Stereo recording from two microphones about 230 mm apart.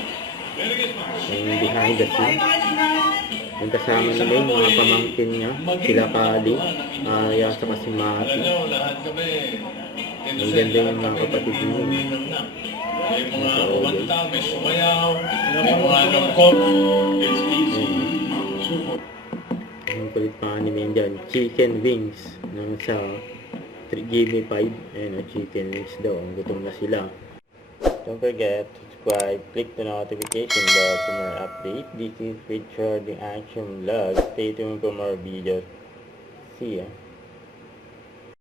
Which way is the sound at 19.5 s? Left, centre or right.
Left.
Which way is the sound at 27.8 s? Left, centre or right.
Centre.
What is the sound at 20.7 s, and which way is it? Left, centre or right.
A man's voice, centre.